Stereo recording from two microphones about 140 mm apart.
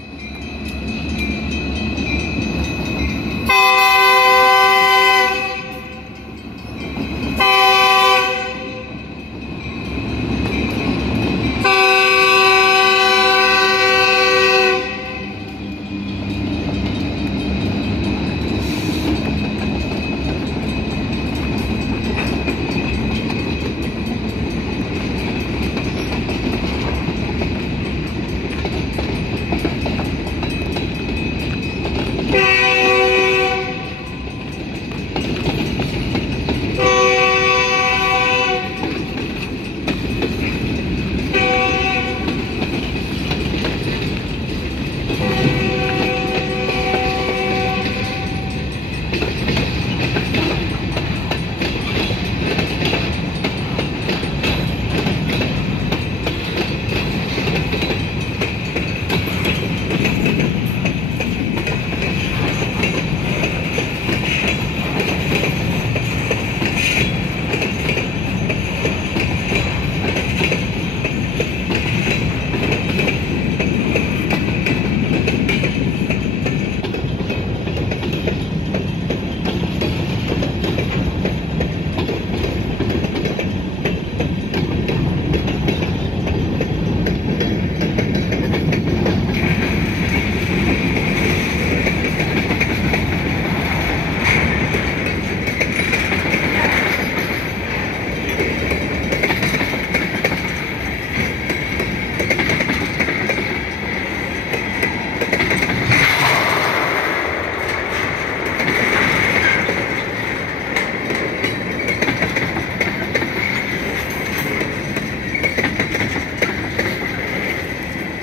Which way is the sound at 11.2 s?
5° right (ahead or behind).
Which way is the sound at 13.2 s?
15° right (ahead or behind).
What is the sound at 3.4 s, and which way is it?
Vehicle, 5° left (ahead or behind).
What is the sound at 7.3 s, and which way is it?
Train, 20° right (ahead or behind).